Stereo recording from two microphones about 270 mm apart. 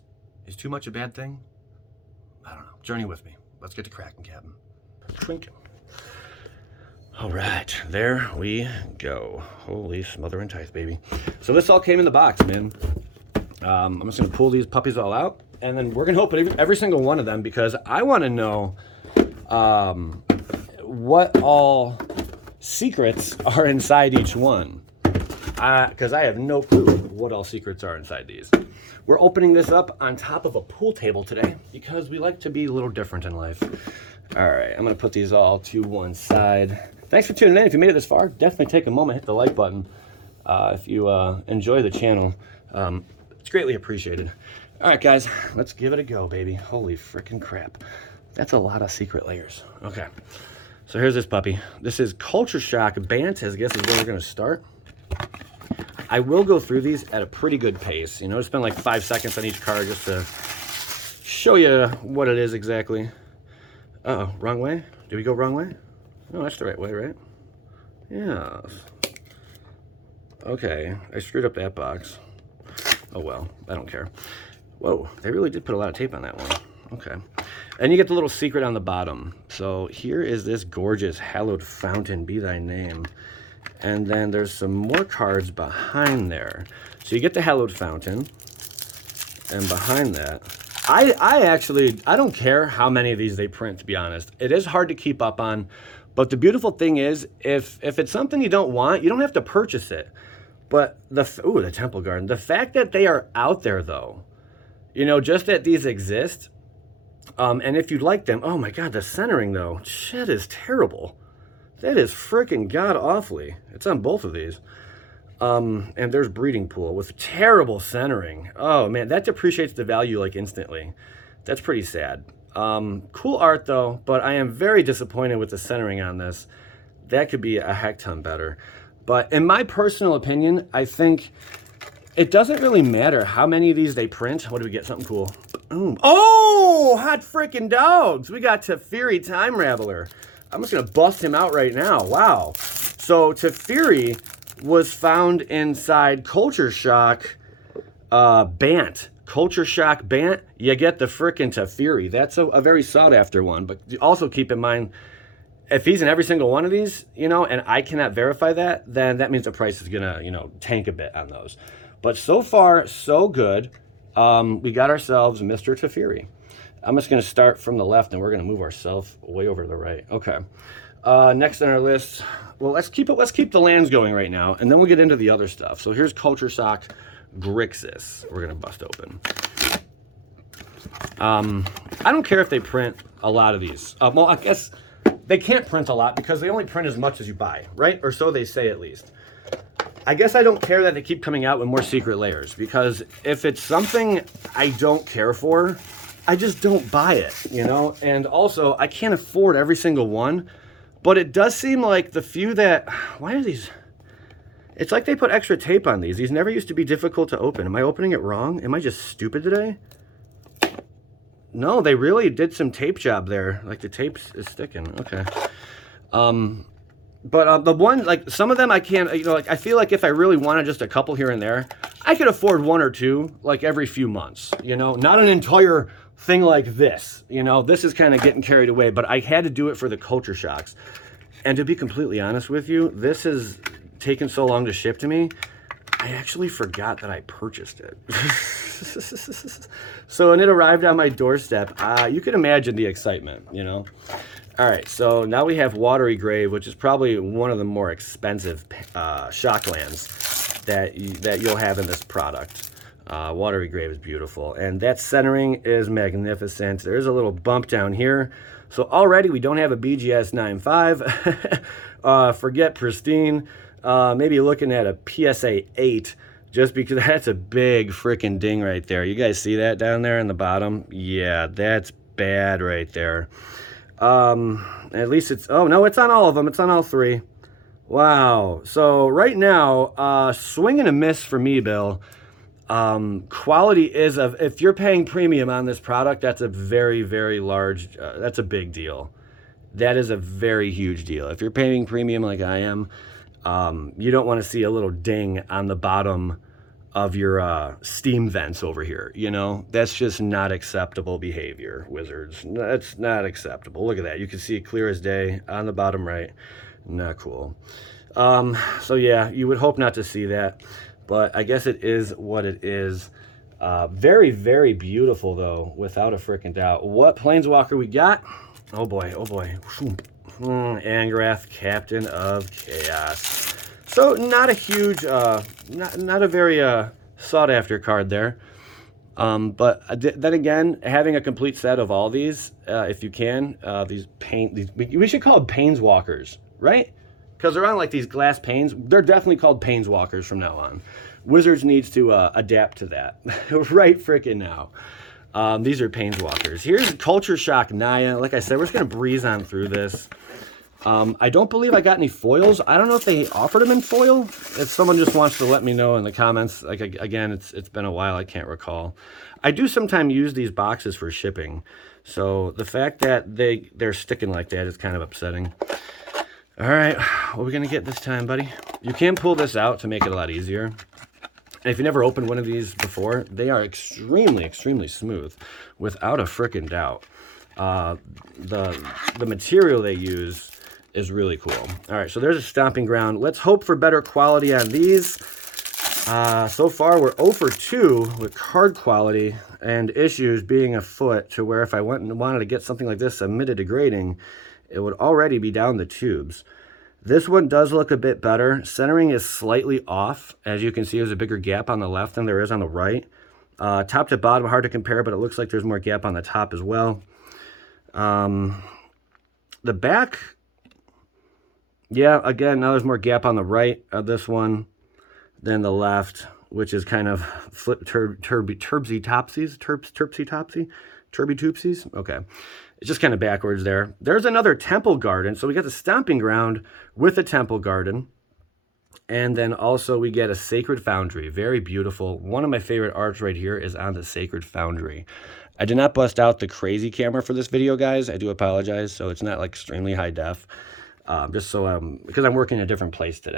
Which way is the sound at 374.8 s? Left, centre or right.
Centre.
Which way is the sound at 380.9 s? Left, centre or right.
Right.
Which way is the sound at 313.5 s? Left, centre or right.
Right.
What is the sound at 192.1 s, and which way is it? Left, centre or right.
Speech, centre.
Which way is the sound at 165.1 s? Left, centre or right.
Right.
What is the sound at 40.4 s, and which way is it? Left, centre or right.
Speech, right.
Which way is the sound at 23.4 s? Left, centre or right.
Centre.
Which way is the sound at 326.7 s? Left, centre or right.
Centre.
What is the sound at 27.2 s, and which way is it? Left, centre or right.
Speech, left.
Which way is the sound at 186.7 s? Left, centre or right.
Centre.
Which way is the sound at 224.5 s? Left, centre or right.
Centre.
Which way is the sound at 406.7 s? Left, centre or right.
Centre.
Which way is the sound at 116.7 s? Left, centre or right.
Centre.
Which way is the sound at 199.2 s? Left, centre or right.
Centre.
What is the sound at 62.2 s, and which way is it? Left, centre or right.
Speech, centre.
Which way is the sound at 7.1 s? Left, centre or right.
Centre.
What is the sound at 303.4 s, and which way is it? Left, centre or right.
Speech, centre.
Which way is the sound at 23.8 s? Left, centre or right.
Centre.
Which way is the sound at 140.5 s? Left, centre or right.
Centre.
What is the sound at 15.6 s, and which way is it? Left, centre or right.
Speech, left.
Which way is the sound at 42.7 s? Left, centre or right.
Right.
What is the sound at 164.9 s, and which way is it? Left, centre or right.
Speech, centre.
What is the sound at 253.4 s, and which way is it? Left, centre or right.
Breathing, centre.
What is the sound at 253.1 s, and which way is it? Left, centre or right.
Speech, centre.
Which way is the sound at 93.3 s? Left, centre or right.
Centre.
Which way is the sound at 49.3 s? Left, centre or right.
Right.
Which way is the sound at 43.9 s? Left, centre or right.
Centre.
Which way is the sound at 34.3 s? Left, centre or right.
Right.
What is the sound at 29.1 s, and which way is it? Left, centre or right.
Speech, right.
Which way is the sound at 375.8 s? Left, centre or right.
Centre.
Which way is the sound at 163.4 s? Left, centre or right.
Left.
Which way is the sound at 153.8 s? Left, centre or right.
Centre.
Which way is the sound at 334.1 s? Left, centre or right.
Right.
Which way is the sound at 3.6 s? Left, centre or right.
Centre.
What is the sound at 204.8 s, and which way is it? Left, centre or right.
Speech, centre.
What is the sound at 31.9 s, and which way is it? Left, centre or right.
Speech, right.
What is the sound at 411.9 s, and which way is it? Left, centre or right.
Speech, centre.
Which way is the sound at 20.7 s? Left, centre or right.
Left.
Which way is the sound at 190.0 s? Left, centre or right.
Centre.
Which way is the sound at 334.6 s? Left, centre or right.
Right.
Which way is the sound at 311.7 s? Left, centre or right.
Centre.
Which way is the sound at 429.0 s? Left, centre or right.
Centre.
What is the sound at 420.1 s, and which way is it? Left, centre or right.
Speech, centre.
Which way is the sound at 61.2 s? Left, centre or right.
Right.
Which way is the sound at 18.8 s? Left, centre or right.
Left.